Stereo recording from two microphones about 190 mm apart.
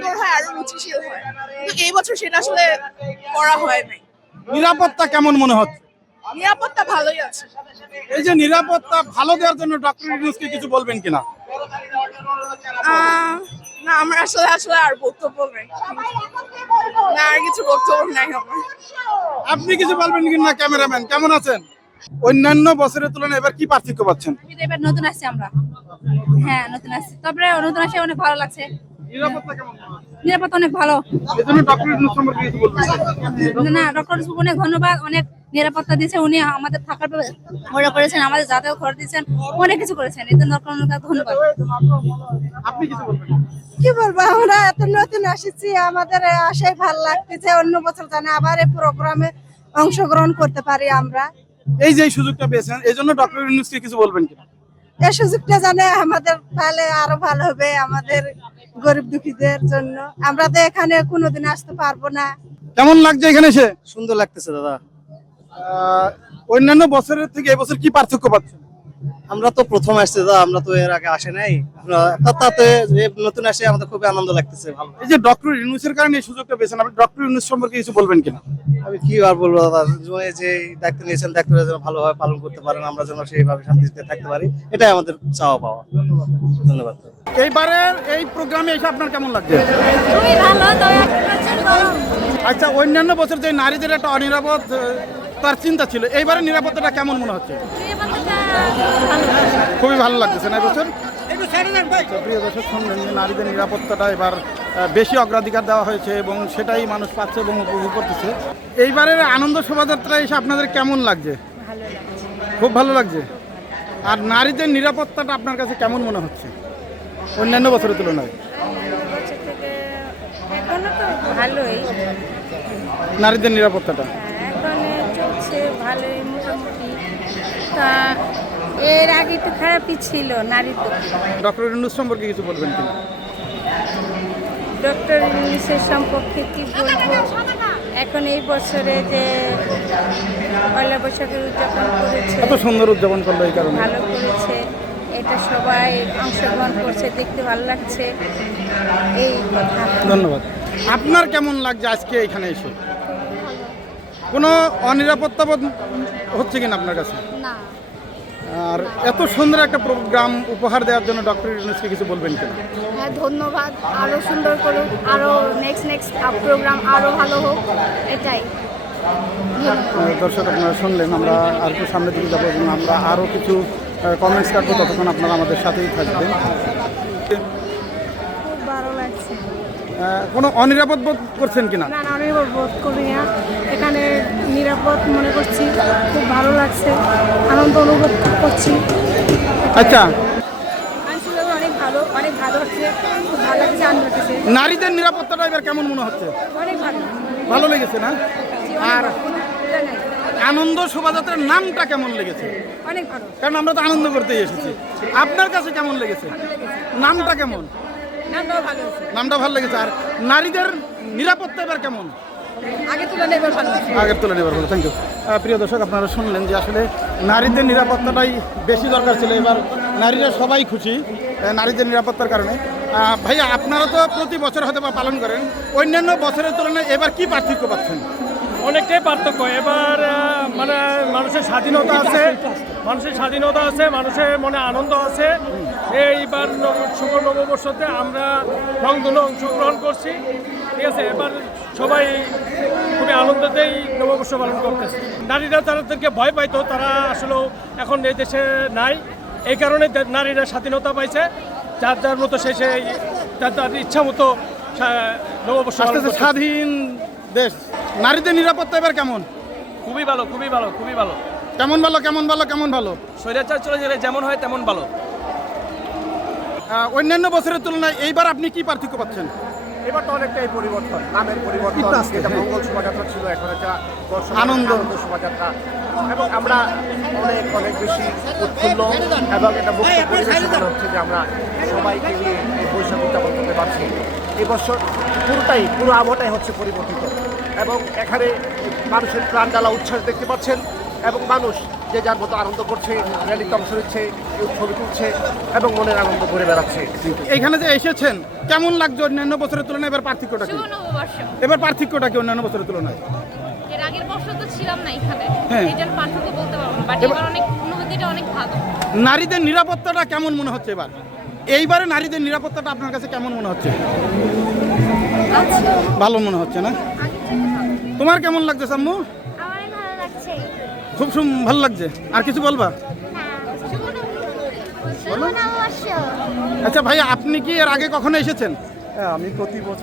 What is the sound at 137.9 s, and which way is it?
A woman's voice, 15° right (ahead or behind).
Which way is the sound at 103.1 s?
15° left (ahead or behind).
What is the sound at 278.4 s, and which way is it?
Speech, 20° right (ahead or behind).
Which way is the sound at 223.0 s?
5° left (ahead or behind).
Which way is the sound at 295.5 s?
5° right (ahead or behind).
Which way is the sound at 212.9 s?
Centre (ahead or behind).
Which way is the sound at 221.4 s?
15° left (ahead or behind).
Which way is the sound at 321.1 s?
Centre (ahead or behind).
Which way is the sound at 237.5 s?
10° right (ahead or behind).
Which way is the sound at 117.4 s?
10° left (ahead or behind).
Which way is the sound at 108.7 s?
10° left (ahead or behind).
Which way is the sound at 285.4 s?
10° right (ahead or behind).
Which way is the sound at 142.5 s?
5° left (ahead or behind).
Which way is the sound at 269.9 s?
10° right (ahead or behind).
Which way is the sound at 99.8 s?
5° left (ahead or behind).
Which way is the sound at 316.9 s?
10° left (ahead or behind).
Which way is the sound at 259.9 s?
5° right (ahead or behind).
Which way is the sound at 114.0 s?
5° left (ahead or behind).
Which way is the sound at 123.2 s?
5° left (ahead or behind).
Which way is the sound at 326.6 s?
10° left (ahead or behind).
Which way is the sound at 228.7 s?
5° right (ahead or behind).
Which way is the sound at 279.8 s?
60° right (ahead or behind).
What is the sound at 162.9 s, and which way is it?
A woman's voice, 5° right (ahead or behind).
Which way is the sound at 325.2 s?
20° right (ahead or behind).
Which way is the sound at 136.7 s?
60° right (ahead or behind).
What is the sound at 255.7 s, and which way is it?
Speech, 10° left (ahead or behind).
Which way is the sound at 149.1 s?
15° right (ahead or behind).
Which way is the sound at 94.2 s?
5° left (ahead or behind).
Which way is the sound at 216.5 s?
5° left (ahead or behind).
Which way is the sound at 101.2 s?
65° right (ahead or behind).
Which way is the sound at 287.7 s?
10° right (ahead or behind).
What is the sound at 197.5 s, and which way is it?
A man's voice, 10° left (ahead or behind).